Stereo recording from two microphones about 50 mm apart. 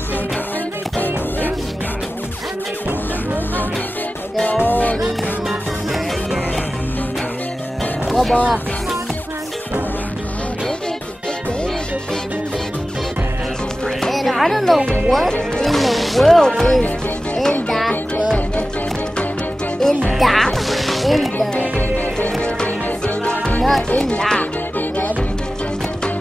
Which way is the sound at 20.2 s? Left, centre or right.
Centre.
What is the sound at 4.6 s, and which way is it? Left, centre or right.
Music, left.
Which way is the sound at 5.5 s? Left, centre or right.
Centre.